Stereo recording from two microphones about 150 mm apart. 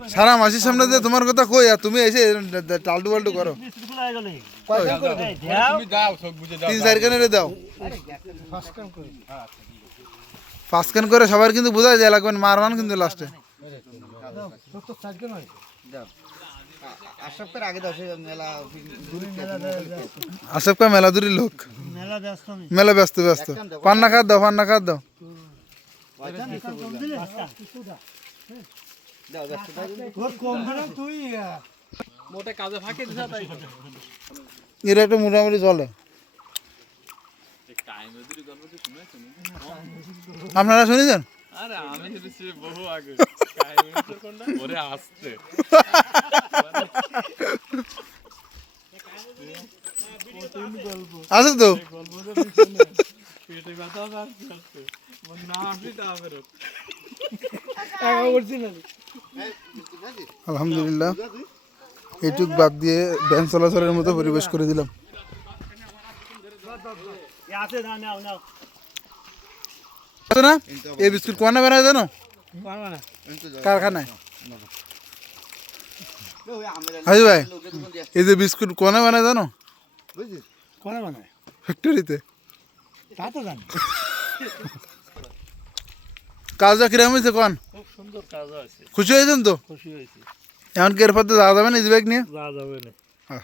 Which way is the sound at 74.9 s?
60° right (ahead or behind).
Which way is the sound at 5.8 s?
30° right (ahead or behind).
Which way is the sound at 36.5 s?
5° right (ahead or behind).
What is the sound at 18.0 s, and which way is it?
Speech, 25° right (ahead or behind).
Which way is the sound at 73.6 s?
10° right (ahead or behind).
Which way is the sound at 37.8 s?
10° right (ahead or behind).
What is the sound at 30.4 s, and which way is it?
Speech, 50° right (ahead or behind).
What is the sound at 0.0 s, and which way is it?
Speech, 5° right (ahead or behind).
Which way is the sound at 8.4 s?
30° right (ahead or behind).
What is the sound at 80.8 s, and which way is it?
Speech, 5° right (ahead or behind).